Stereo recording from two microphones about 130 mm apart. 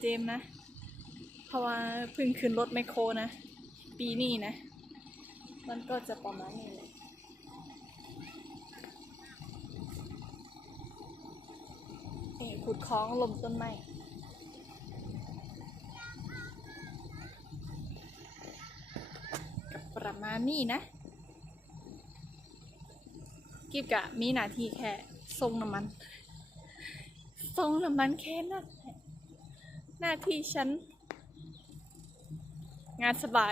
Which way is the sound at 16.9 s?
45° right (ahead or behind).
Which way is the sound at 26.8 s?
5° right (ahead or behind).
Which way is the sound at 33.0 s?
5° right (ahead or behind).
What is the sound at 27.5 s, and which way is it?
A woman's voice, 10° right (ahead or behind).